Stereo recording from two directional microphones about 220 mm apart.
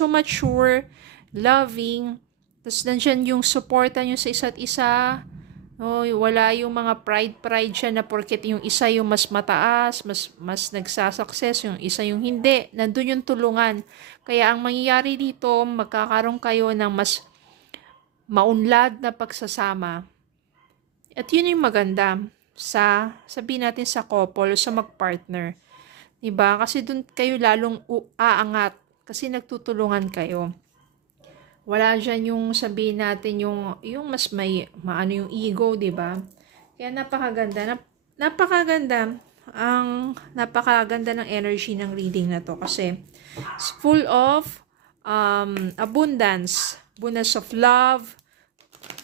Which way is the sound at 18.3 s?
50° right (ahead or behind).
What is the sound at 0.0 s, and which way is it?
A woman's voice, 50° right (ahead or behind).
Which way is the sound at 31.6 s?
50° right (ahead or behind).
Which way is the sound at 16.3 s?
50° right (ahead or behind).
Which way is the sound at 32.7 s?
50° right (ahead or behind).